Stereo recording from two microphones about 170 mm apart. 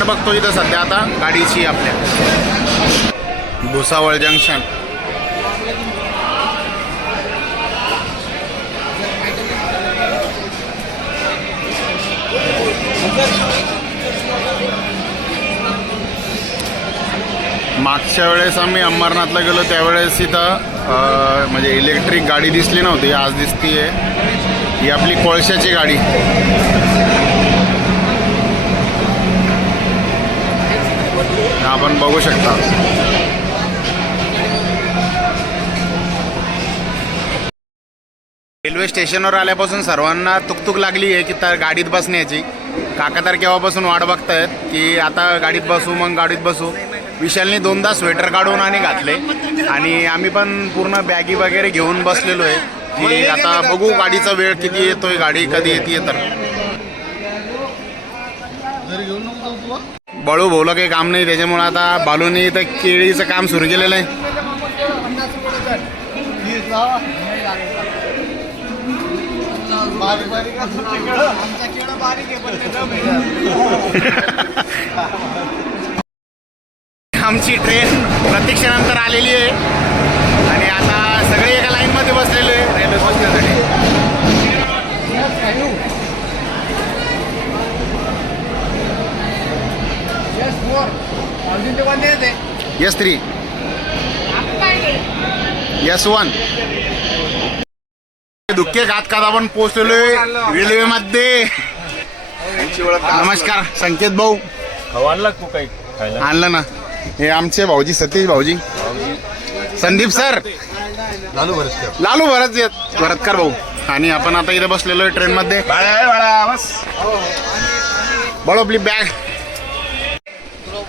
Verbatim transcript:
बघतो इथं सध्या आता गाडीची आपल्या भुसावळ जंक्शन. मागच्या वेळेस आम्ही अंबरनाथला गेलो त्यावेळेस इथं म्हणजे इलेक्ट्रिक गाडी दिसली नव्हती, आज दिसती आहे. ही आपली कोळशाची गाडी. आपण बघू शकता. रेल्वे स्टेशनवर आल्यापासून सर्वांना तुकतुक लागली आहे की तर गाडीत बसण्याची. काका तर केव्हापासून वाट बघतायत की आता गाडीत बसू मग गाडीत बसू. विशालने दोनदा स्वेटर काढून आणि घातले आणि आम्ही पण पूर्ण बॅगी वगैरे घेऊन बसलेलो आहे की आता बघू गाडीचा वेळ किती येतोय, गाडी कधी येते. तर बळू भाऊला काही काम नाही त्याच्यामुळे आता बालूने इथं केळीचं काम सुरू केलेलं आहे. आमची ट्रेन प्रतीक्षेनंतर आलेली आहे आणि आता सगळे एका लाईनमध्ये बसलेले आहे रेल्वे बसण्यासाठी. यस थ्री यस वन दुःखे घात खात आपण पोहोचलेलोय रेल्वेमध्ये. नमस्कार संकेत भाऊ. आणला तू काही आणलं ना. हे आमचे भाऊजी सतीश भाऊजी, संदीप सर, लालू भरत लालू भरत भरतकर भाऊ. आणि आपण आता इथे बसलेलो आहे ट्रेन मध्ये. बळो आपली बॅग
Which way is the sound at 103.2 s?
10° right (ahead or behind).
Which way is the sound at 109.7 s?
5° right (ahead or behind).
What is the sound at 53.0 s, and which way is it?
A man's voice, 45° left (ahead or behind).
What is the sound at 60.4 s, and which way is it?
A man's voice, 5° left (ahead or behind).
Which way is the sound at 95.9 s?
20° left (ahead or behind).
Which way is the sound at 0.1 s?
10° left (ahead or behind).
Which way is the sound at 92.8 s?
20° left (ahead or behind).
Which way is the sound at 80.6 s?
5° right (ahead or behind).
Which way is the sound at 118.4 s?
15° right (ahead or behind).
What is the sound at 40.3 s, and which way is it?
A man's voice, centre (ahead or behind).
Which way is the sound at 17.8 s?
10° left (ahead or behind).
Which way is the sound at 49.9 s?
5° right (ahead or behind).